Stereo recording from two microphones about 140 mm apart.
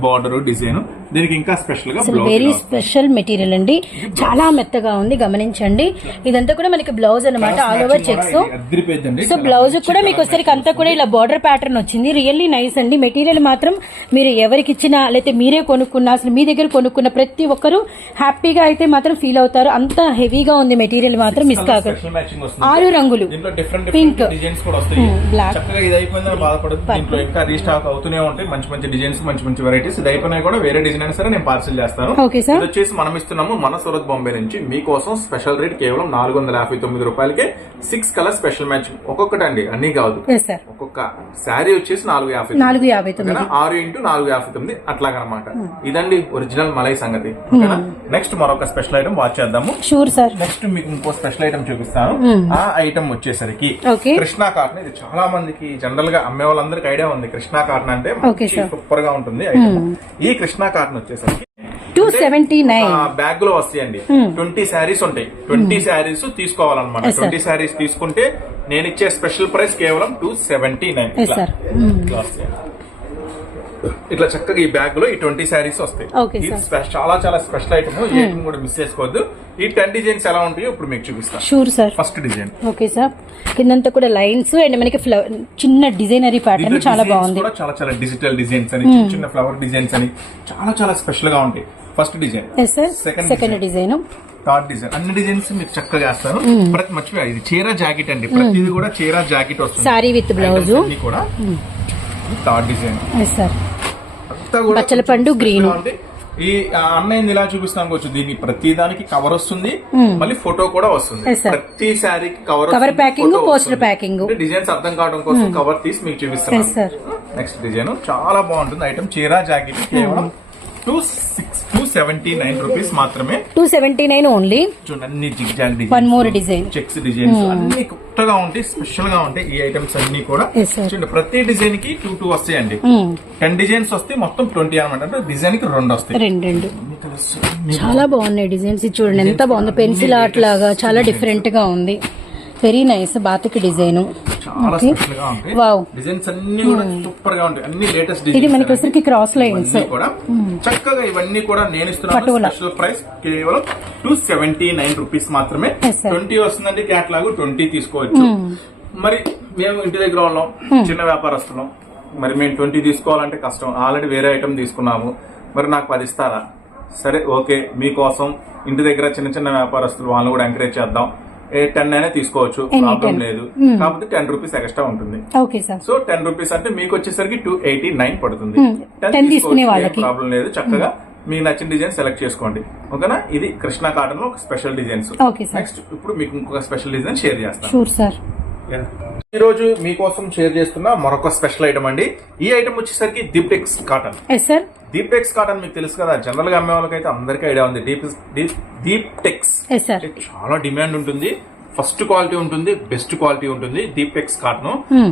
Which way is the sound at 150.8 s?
30° left (ahead or behind).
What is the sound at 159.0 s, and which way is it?
A man's voice, 25° left (ahead or behind).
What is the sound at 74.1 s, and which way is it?
Speech, 5° left (ahead or behind).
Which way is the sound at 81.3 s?
5° right (ahead or behind).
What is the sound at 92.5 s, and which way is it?
A man's voice, 25° left (ahead or behind).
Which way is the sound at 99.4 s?
10° left (ahead or behind).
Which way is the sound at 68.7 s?
Centre (ahead or behind).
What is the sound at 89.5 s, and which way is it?
Speech, 20° left (ahead or behind).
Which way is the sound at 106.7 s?
30° left (ahead or behind).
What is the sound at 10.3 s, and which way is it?
A woman's voice, centre (ahead or behind).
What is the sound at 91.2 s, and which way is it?
Speech, 30° left (ahead or behind).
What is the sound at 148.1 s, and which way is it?
A woman's voice, 5° left (ahead or behind).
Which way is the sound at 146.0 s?
40° left (ahead or behind).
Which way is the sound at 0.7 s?
15° left (ahead or behind).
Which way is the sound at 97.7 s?
5° left (ahead or behind).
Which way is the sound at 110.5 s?
Centre (ahead or behind).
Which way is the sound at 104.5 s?
30° left (ahead or behind).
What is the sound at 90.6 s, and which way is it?
Speech, 30° left (ahead or behind).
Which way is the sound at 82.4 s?
15° left (ahead or behind).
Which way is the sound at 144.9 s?
15° left (ahead or behind).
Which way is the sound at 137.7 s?
Centre (ahead or behind).